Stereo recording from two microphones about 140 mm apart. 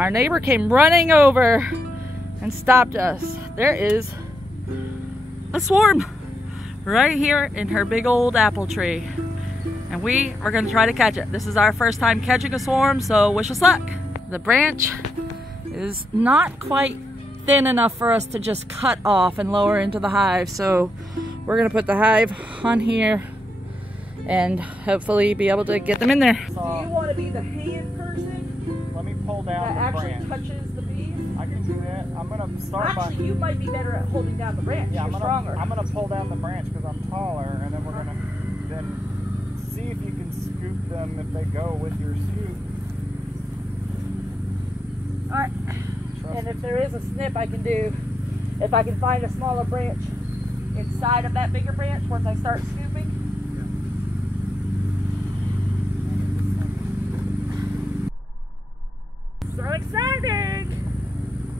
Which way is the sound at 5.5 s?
Centre (ahead or behind).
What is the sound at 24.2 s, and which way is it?
Speech, 10° right (ahead or behind).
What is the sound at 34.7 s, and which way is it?
Speech, 45° right (ahead or behind).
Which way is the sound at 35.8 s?
35° right (ahead or behind).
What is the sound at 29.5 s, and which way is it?
Speech, 45° right (ahead or behind).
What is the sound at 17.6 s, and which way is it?
Speech, 10° right (ahead or behind).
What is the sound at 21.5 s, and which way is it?
Speech, 10° right (ahead or behind).